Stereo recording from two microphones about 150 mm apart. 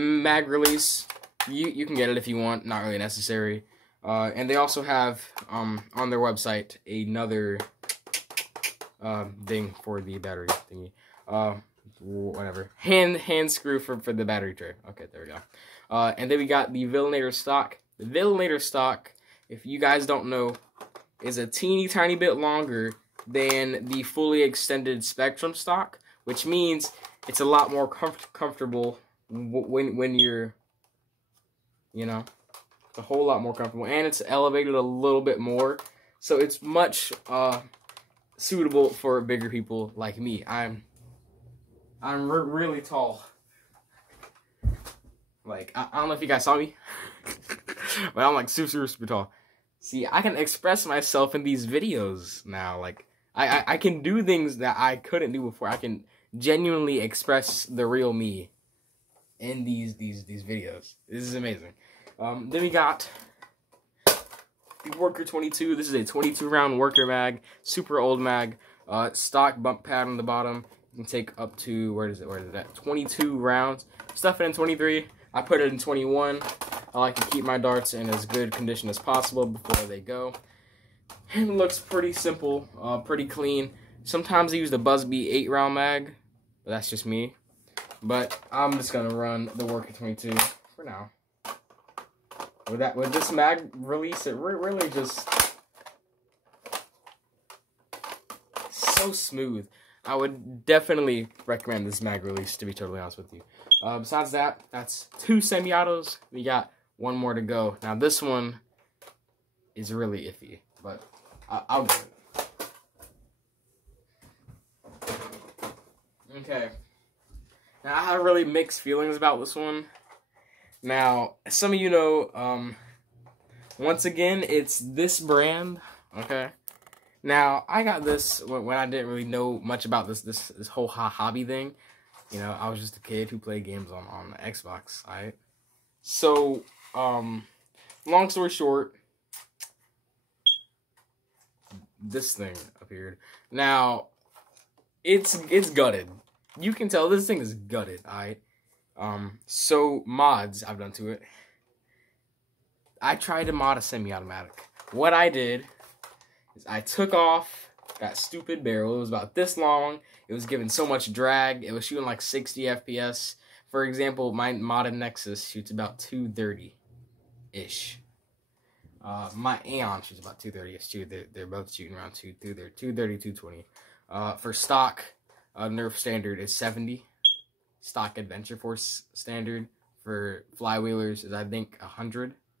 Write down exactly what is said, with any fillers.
mag release. You you can get it if you want, not really necessary. Uh, and they also have um on their website another uh, thing for the battery thingy. Uh, whatever hand hand screw for for the battery tray. Okay, there we go. Uh, and then we got the Villainator stock. The Villainator stock, if you guys don't know, is a teeny tiny bit longer than the fully extended Spectrum stock, which means it's a lot more comf comfortable when when you're, you know, a whole lot more comfortable, and it's elevated a little bit more, so it's much uh, suitable for bigger people like me. I'm I'm re really tall. Like I, I don't know if you guys saw me, but I'm like super super super tall. See, I can express myself in these videos now. Like I, I I can do things that I couldn't do before. I can genuinely express the real me in these these these videos. This is amazing. Um, then we got the Worker twenty-two. This is a twenty-two round Worker mag, super old mag. Uh, stock bump pad on the bottom. You can take up to, where is it? Where is it at? twenty-two rounds. Stuff it in twenty-three. I put it in twenty-one. I like to keep my darts in as good condition as possible before they go. It looks pretty simple, uh, pretty clean. Sometimes I use the Buzzbee eight round mag, but that's just me. But I'm just gonna run the Worker twenty-two for now. With that, with this mag release, it re really just so smooth. I would definitely recommend this mag release, to be totally honest with you. Uh, besides that, that's two semi-autos. We got one more to go. Now this one is really iffy, but I I'll get it. Okay. Now I have really mixed feelings about this one. Now, some of you know, um, once again, it's this brand, okay? Now, I got this when, when I didn't really know much about this this this whole hobby thing. You know, I was just a kid who played games on, on the Xbox, right? So, um, long story short, this thing appeared. Now, it's, it's gutted. You can tell this thing is gutted, alright? Um, so mods I've done to it. I tried to mod a semi-automatic. What I did is I took off that stupid barrel. It was about this long. It was giving so much drag. It was shooting like sixty F P S. For example, my modded Nexus shoots about two thirty-ish. Uh, my Aeon shoots about two thirty-ish too. They're, they're both shooting around two thirty, two twenty. Uh, for stock, uh, Nerf standard is seventy. Stock Adventure Force standard for flywheelers is, I think, one hundred.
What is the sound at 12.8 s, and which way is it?
Speech, centre (ahead or behind).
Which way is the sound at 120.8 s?
5° left (ahead or behind).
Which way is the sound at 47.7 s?
Centre (ahead or behind).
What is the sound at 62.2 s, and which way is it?
Speech, 25° right (ahead or behind).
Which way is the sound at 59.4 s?
25° left (ahead or behind).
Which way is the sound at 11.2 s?
15° right (ahead or behind).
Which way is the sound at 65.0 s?
5° left (ahead or behind).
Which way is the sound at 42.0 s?
10° right (ahead or behind).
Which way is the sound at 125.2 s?
40° right (ahead or behind).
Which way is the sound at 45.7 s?
10° right (ahead or behind).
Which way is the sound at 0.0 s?
Centre (ahead or behind).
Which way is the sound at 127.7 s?
15° right (ahead or behind).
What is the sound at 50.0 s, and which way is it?
Speech, 20° right (ahead or behind).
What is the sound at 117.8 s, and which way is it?
Speech, 20° right (ahead or behind).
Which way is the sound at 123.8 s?
5° right (ahead or behind).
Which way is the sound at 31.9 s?
5° right (ahead or behind).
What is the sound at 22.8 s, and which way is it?
Speech, 5° right (ahead or behind).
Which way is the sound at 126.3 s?
5° left (ahead or behind).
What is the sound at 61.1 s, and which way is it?
Speech, centre (ahead or behind).